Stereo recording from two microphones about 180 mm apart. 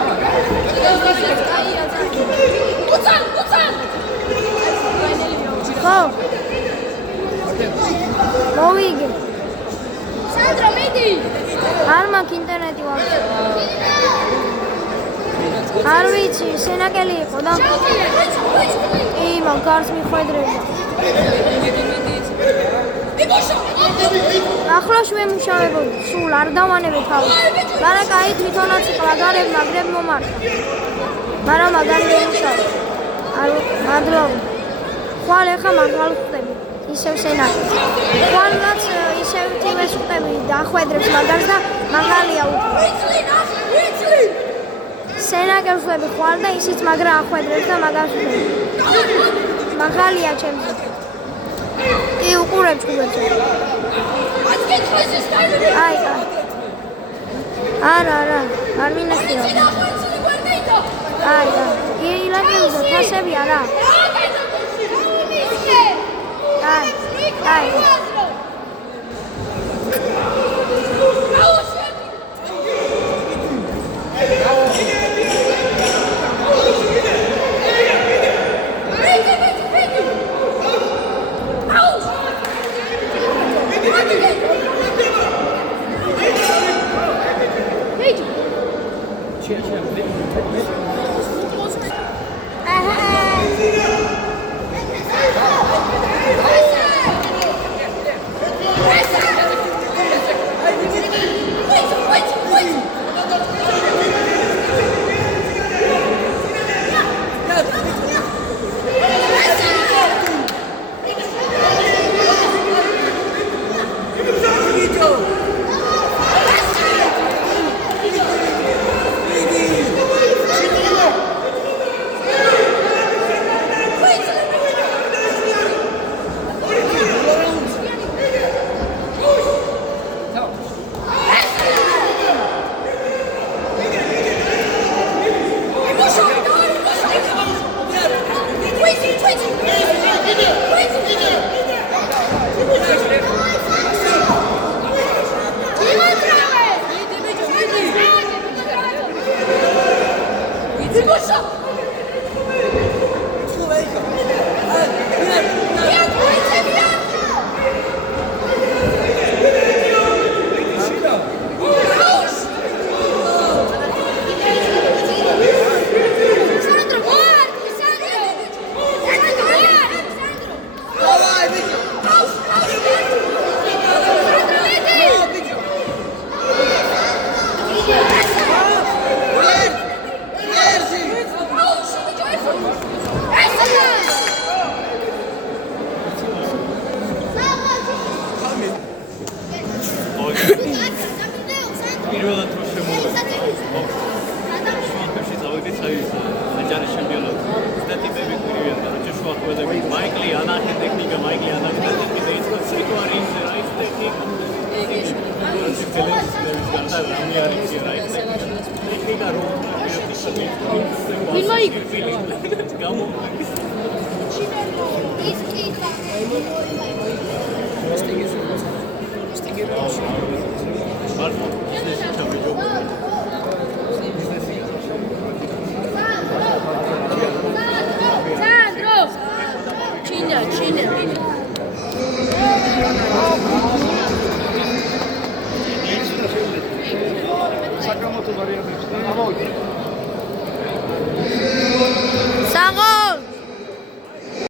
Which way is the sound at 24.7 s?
5° right (ahead or behind).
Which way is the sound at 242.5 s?
Centre (ahead or behind).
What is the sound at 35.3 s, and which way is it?
Speech, 5° right (ahead or behind).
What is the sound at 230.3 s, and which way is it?
Chatter, 40° right (ahead or behind).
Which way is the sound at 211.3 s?
30° right (ahead or behind).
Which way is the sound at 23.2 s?
70° right (ahead or behind).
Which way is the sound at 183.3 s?
55° right (ahead or behind).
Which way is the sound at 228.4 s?
60° right (ahead or behind).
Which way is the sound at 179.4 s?
75° right (ahead or behind).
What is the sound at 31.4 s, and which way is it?
Speech, 5° right (ahead or behind).